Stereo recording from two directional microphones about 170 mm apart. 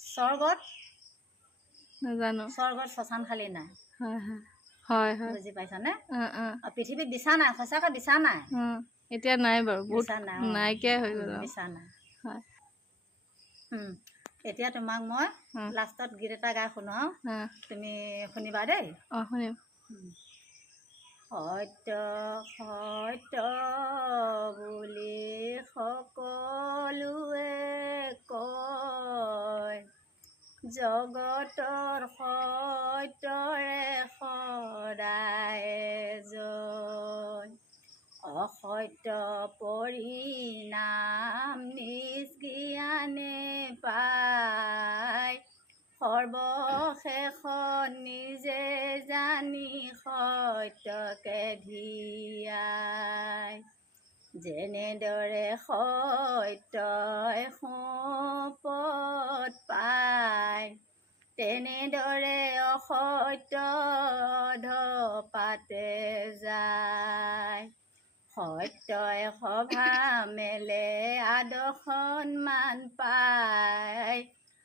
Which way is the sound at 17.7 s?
15° right (ahead or behind).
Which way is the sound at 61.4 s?
15° right (ahead or behind).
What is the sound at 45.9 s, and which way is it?
Female singing, 20° right (ahead or behind).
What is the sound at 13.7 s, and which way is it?
A woman's voice, 20° right (ahead or behind).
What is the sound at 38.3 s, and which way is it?
Speech, 15° right (ahead or behind).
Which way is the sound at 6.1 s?
Centre (ahead or behind).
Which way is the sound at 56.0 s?
20° right (ahead or behind).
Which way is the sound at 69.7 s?
15° right (ahead or behind).